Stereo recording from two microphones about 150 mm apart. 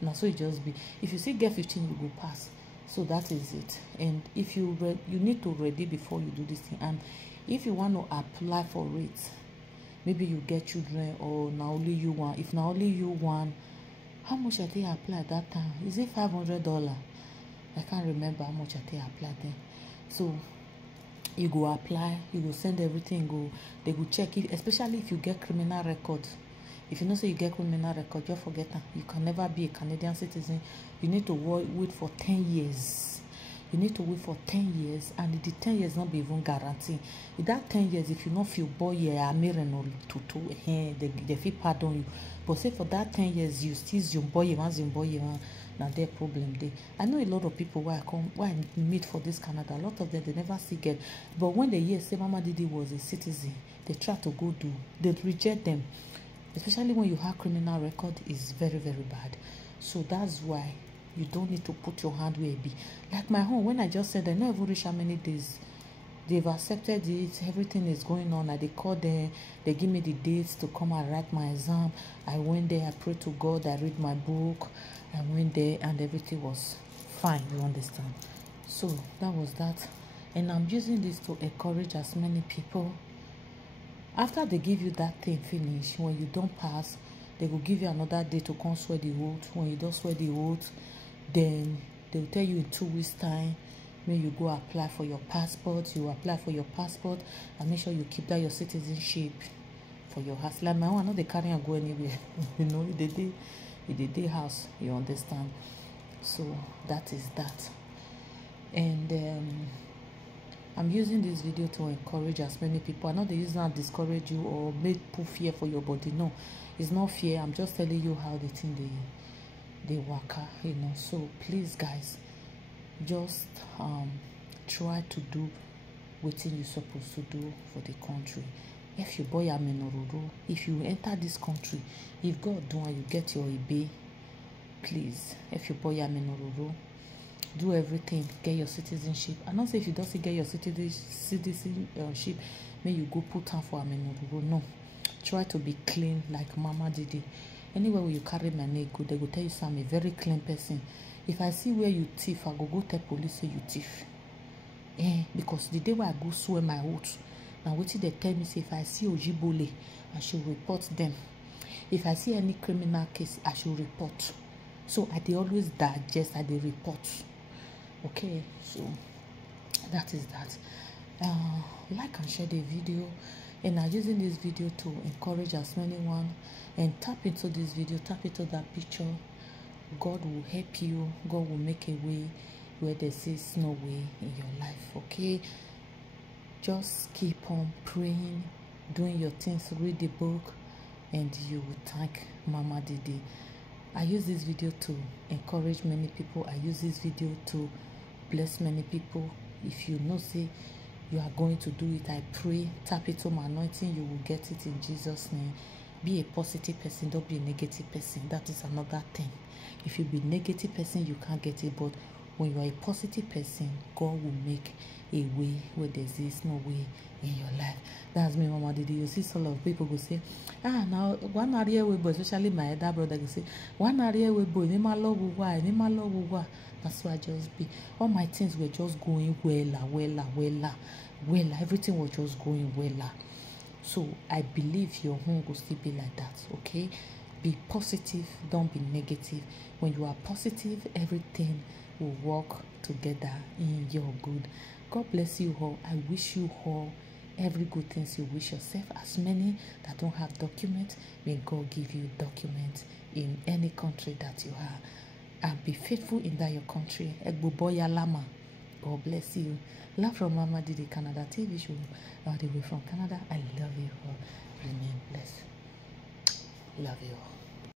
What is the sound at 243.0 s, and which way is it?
A woman's voice, 10° right (ahead or behind).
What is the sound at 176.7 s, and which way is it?
A woman's voice, 10° right (ahead or behind).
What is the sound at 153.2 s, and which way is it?
Speech, 10° right (ahead or behind).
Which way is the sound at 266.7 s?
10° right (ahead or behind).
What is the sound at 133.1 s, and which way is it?
Speech, 10° right (ahead or behind).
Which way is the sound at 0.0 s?
10° right (ahead or behind).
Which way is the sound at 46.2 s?
Centre (ahead or behind).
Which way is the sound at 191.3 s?
10° right (ahead or behind).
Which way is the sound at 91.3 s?
10° right (ahead or behind).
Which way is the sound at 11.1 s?
10° left (ahead or behind).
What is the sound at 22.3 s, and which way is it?
Speech, 15° right (ahead or behind).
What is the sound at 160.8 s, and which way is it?
A woman's voice, 5° right (ahead or behind).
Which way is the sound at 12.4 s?
10° right (ahead or behind).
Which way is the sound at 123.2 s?
10° right (ahead or behind).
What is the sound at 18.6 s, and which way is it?
Speech, 10° right (ahead or behind).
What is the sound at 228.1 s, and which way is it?
A woman's voice, 10° right (ahead or behind).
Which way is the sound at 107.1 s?
10° right (ahead or behind).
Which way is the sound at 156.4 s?
10° right (ahead or behind).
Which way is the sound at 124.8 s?
20° left (ahead or behind).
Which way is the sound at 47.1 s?
10° right (ahead or behind).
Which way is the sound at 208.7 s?
10° right (ahead or behind).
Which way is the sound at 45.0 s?
10° right (ahead or behind).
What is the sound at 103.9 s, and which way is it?
Speech, 10° right (ahead or behind).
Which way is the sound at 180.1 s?
10° right (ahead or behind).